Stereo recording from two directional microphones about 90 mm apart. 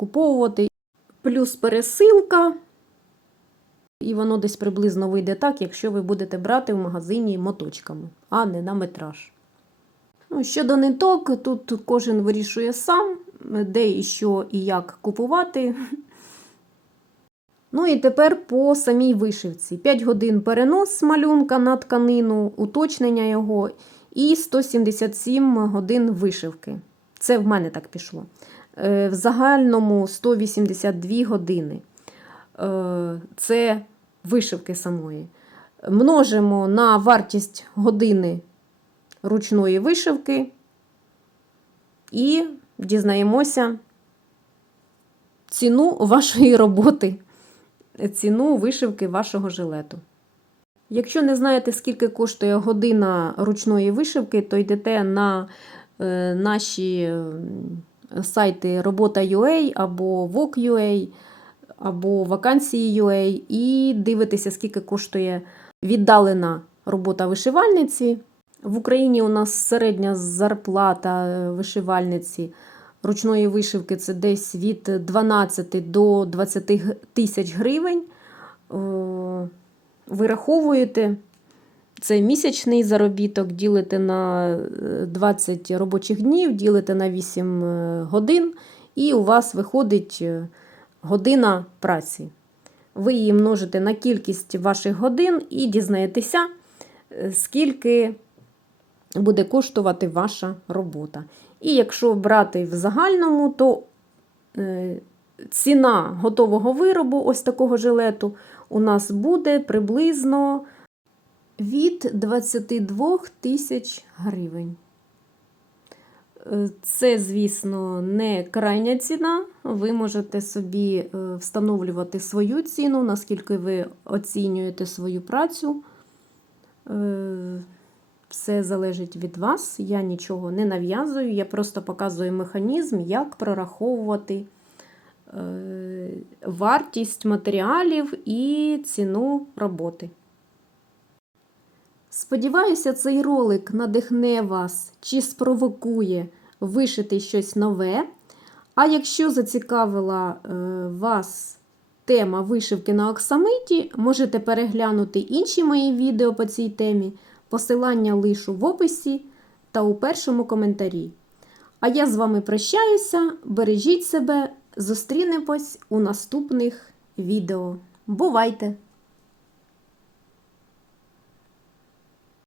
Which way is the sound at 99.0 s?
50° right (ahead or behind).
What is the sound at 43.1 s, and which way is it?
A woman's voice, 30° right (ahead or behind).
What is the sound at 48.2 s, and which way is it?
A woman's voice, 15° right (ahead or behind).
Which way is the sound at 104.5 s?
20° right (ahead or behind).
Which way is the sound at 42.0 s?
25° right (ahead or behind).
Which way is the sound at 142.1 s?
35° right (ahead or behind).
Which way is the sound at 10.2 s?
30° right (ahead or behind).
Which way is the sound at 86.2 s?
35° right (ahead or behind).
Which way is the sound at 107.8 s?
30° right (ahead or behind).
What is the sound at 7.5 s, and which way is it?
Speech, 45° right (ahead or behind).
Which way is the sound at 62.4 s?
40° right (ahead or behind).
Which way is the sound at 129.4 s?
35° right (ahead or behind).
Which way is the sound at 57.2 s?
40° right (ahead or behind).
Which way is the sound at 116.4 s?
25° right (ahead or behind).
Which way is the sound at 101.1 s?
30° right (ahead or behind).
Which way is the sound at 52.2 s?
40° right (ahead or behind).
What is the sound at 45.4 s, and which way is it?
Speech, 50° right (ahead or behind).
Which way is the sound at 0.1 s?
60° right (ahead or behind).